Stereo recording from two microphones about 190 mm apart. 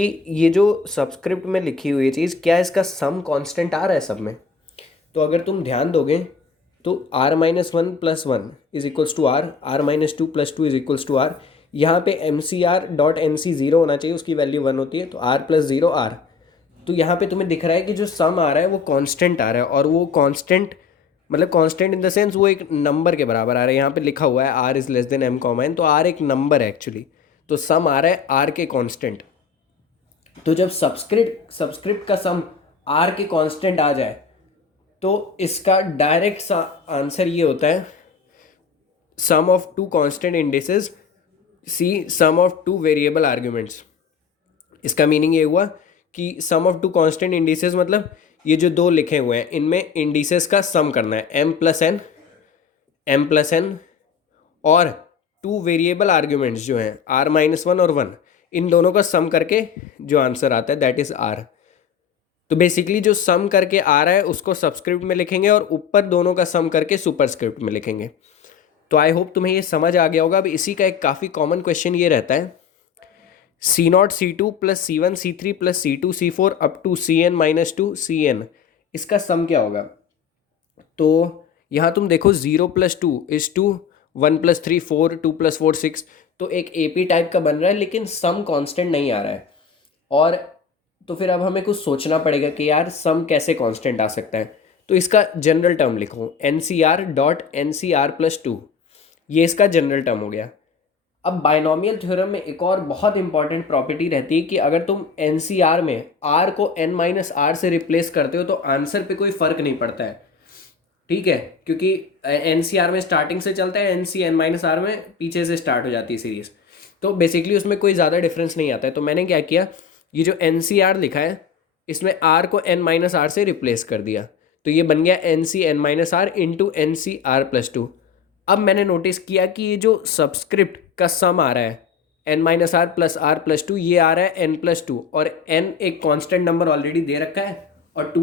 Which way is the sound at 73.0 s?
55° left (ahead or behind).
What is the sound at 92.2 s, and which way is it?
Speech, 35° left (ahead or behind).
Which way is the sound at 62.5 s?
40° left (ahead or behind).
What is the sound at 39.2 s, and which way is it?
Speech, 45° left (ahead or behind).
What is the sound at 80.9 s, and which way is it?
Speech, 45° left (ahead or behind).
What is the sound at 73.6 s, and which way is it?
Speech, 50° left (ahead or behind).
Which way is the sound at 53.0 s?
40° left (ahead or behind).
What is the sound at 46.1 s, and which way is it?
Speech, 40° left (ahead or behind).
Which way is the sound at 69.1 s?
50° left (ahead or behind).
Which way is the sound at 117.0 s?
50° left (ahead or behind).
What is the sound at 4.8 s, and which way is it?
Speech, 35° left (ahead or behind).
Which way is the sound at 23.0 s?
45° left (ahead or behind).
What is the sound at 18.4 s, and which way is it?
Speech, 40° left (ahead or behind).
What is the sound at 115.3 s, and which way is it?
Speech, 60° left (ahead or behind).